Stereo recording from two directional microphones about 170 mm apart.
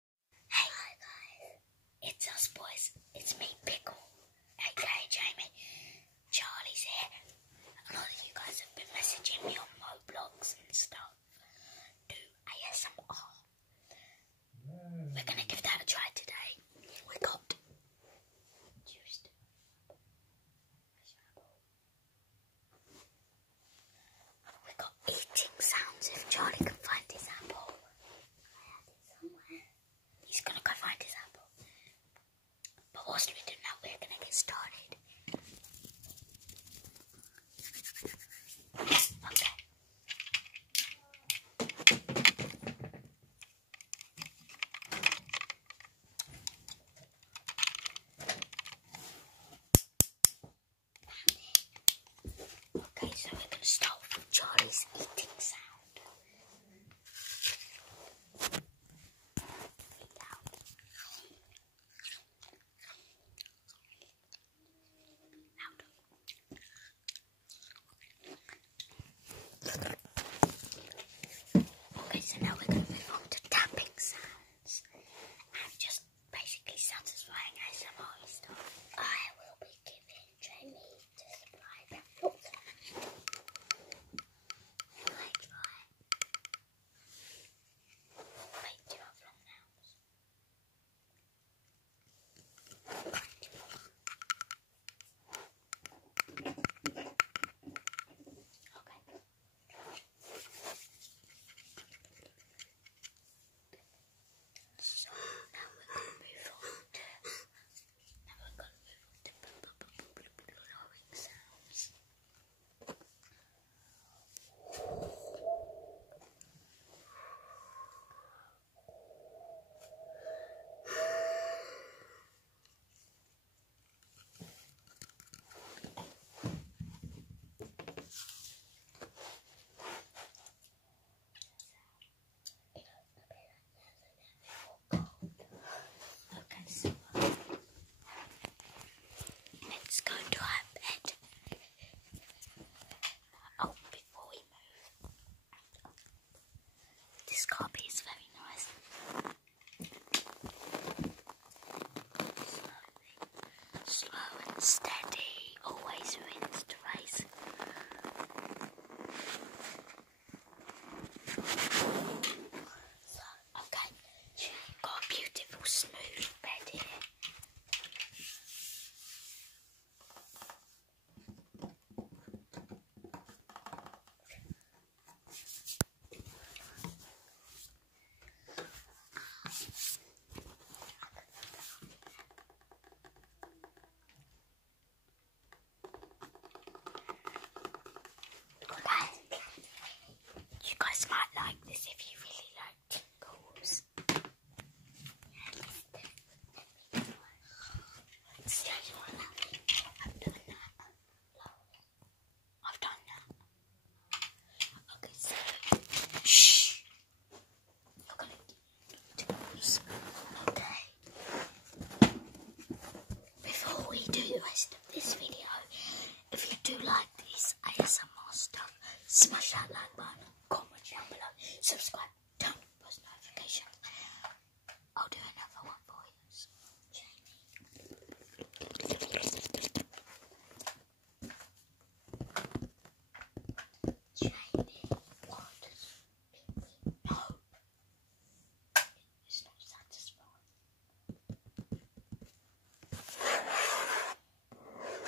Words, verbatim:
Hey, hi guys. It's us boys. It's me, Pickle, aka Jamie. Charlie's here. A lot of you guys have been messaging me on Roblox and stuff. Do A S M R. We're gonna give that a try today. We got juiced we got eating sounds if Charlie can find his apple. I had it somewhere. He's gonna go find his apple. But whilst we do that, we're gonna get started. Okay. Okay, so we're gonna start with Charlie's eating sound. Okay, so now we're going to move on to tapping sounds and just basically satisfying A S M R stuff. I will be giving Jamie to supply the fruit. I try. Wait, do you have long nails? This copy is very nice. Slowly, slow and steady, always wins the race. So, okay, you've got a beautiful smooth bed here. You guys might like this if you really like tingles. Let's see. I've done that. I've done that. Okay, so shh. You're gonna get tingles. Okay. Before we do the rest of this video, if you do like this A S M R stuff, smash that like button, comment down below, subscribe, turn on post notifications. I'll do another one for you. Jamie. Jamie, what? No. It's not satisfying.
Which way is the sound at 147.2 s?
20° left (ahead or behind).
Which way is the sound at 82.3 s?
35° left (ahead or behind).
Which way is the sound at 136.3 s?
15° left (ahead or behind).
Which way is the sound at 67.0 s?
20° left (ahead or behind).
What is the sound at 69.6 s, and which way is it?
Horse, 20° left (ahead or behind).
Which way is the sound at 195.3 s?
10° left (ahead or behind).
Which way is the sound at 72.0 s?
10° left (ahead or behind).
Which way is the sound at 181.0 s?
15° right (ahead or behind).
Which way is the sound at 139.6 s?
5° left (ahead or behind).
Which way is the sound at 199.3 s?
45° left (ahead or behind).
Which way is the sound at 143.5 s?
5° left (ahead or behind).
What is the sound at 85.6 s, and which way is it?
Whispering, 30° right (ahead or behind).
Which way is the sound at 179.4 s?
10° left (ahead or behind).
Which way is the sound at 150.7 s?
35° left (ahead or behind).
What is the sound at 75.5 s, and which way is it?
Whispering, 10° left (ahead or behind).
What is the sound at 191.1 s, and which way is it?
Whispering, 10° left (ahead or behind).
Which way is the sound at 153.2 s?
10° right (ahead or behind).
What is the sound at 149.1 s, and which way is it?
Biting, 5° right (ahead or behind).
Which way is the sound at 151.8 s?
35° left (ahead or behind).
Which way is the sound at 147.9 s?
Centre (ahead or behind).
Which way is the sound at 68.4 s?
5° left (ahead or behind).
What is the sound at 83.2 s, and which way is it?
Telephone dialing, 20° right (ahead or behind).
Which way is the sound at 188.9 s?
Centre (ahead or behind).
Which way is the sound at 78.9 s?
10° left (ahead or behind).